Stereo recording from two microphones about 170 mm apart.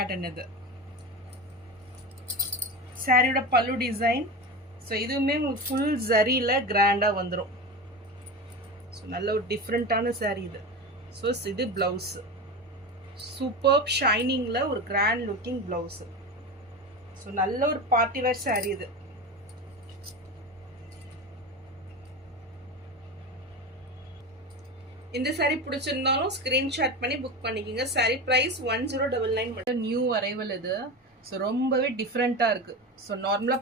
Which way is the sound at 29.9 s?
65° right (ahead or behind).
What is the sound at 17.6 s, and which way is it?
A woman's voice, 55° right (ahead or behind).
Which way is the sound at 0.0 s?
65° right (ahead or behind).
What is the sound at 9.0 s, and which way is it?
Speech, 65° right (ahead or behind).